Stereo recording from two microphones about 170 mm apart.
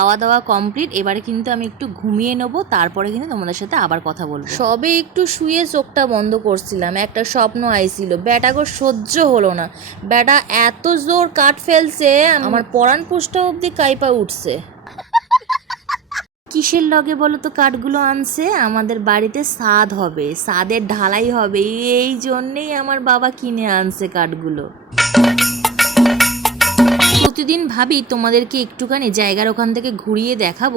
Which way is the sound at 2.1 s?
50° right (ahead or behind).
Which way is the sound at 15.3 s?
Centre (ahead or behind).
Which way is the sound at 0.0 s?
45° right (ahead or behind).